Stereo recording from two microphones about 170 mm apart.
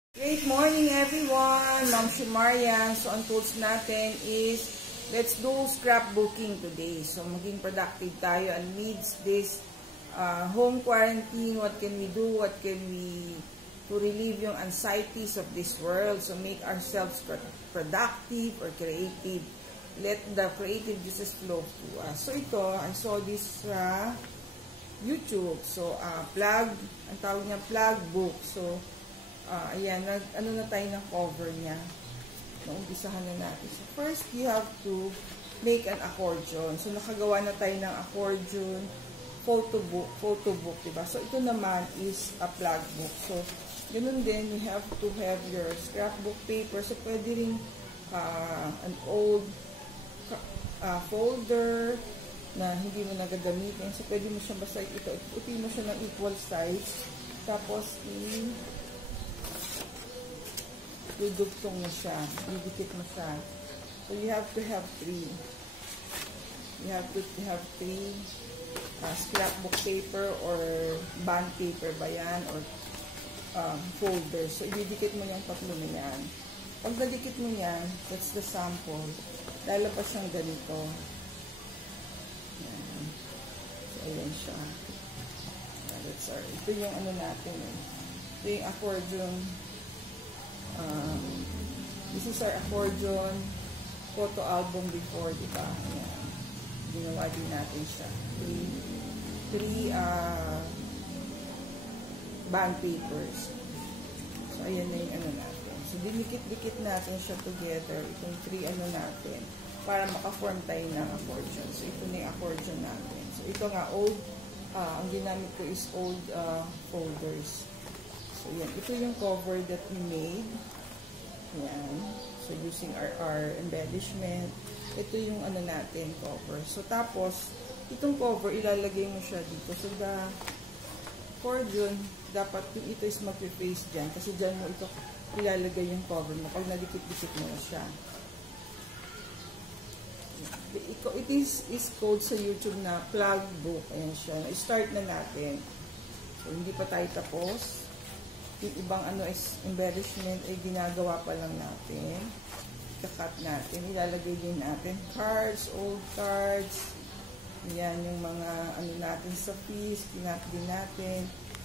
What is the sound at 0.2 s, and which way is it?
A woman's voice, 15° right (ahead or behind).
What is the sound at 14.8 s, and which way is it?
A woman's voice, 20° right (ahead or behind).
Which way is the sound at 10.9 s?
20° right (ahead or behind).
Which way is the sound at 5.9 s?
15° right (ahead or behind).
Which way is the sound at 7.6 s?
20° right (ahead or behind).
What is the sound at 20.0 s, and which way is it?
A woman's voice, 20° right (ahead or behind).